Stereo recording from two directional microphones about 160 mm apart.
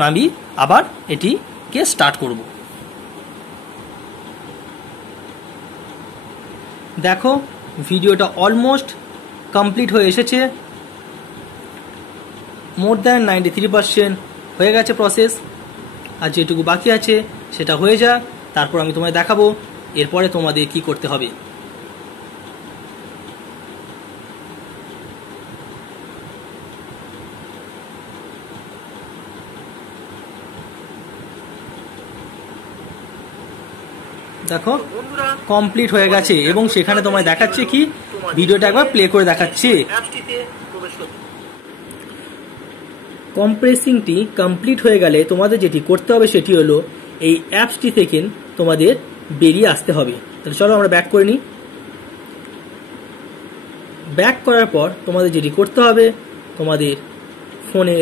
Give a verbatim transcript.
আমি আবার এটিকে স্টার্ট করব। দেখো ভিডিওটা অলমোস্ট কমপ্লিট হয়ে এসেছে, more than ninety three percent হয়ে গেছে প্রসেস। আর যেটুকু বাকি আছে সেটা হয়ে যা, তারপর আমি তোমায় দেখাবো এরপরে তোমাদের কি করতে হবে। দেখো কমপ্লিট হয়ে গেছে এবং সেখানে তোমায় দেখাচ্ছে কি, ভিডিওটা একবার প্লে করে দেখাচ্ছে। কম্প্রেসিংটি কমপ্লিট হয়ে গেলে তোমাদের যেটি করতে হবে সেটি হলো এই অ্যাপসটি থেকে তোমাদের বেরিয়ে আসতে হবে। তাহলে চলো আমরা ব্যাক করে নিই। ব্যাক করার পর তোমাদের যেটি করতে হবে, তোমাদের ফোনের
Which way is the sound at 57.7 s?
15° left (ahead or behind).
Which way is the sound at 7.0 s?
15° left (ahead or behind).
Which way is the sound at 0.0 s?
Centre (ahead or behind).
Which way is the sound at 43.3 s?
15° left (ahead or behind).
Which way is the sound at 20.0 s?
15° left (ahead or behind).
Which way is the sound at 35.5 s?
15° left (ahead or behind).